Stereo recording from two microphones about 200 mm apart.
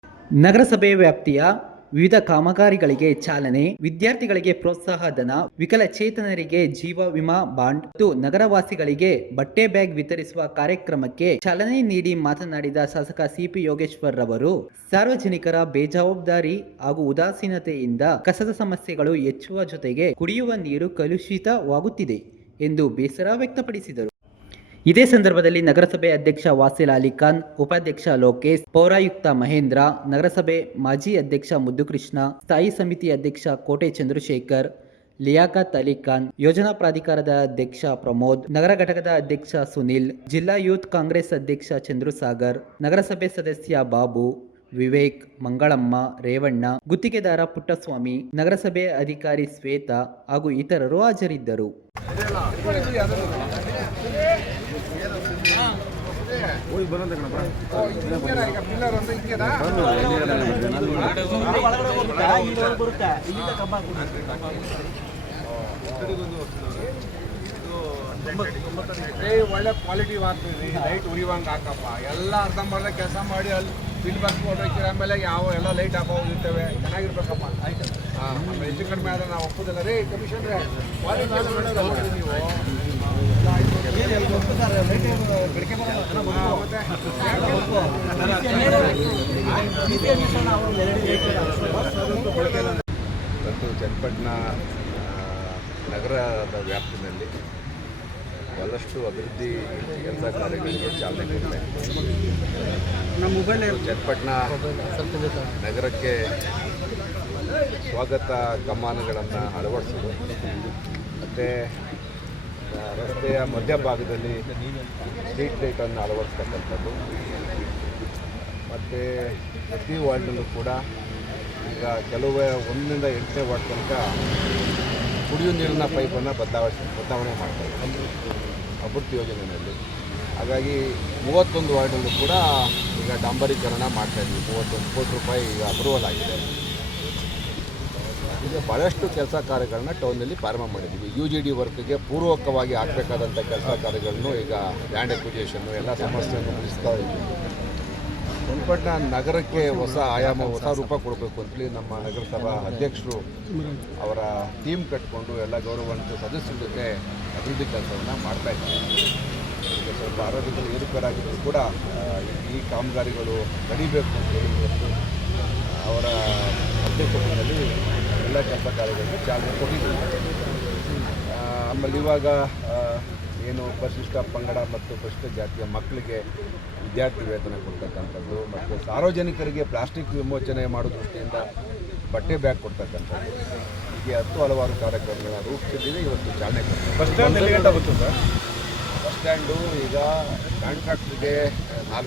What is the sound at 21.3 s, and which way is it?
A man's voice, 60° right (ahead or behind).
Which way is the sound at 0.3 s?
60° right (ahead or behind).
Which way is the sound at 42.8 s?
60° right (ahead or behind).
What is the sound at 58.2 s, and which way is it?
Speech, 10° left (ahead or behind).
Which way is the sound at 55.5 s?
50° left (ahead or behind).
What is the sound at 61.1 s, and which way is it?
Speech, 20° left (ahead or behind).